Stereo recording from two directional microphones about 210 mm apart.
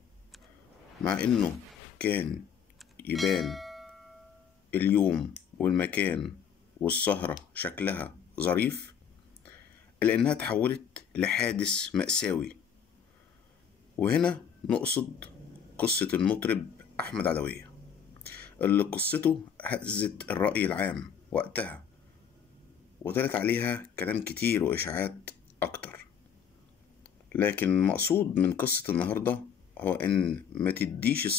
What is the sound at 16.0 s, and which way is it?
Speech, 5° left (ahead or behind).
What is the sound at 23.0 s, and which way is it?
Speech, 10° left (ahead or behind).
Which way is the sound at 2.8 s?
Centre (ahead or behind).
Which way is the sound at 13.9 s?
5° left (ahead or behind).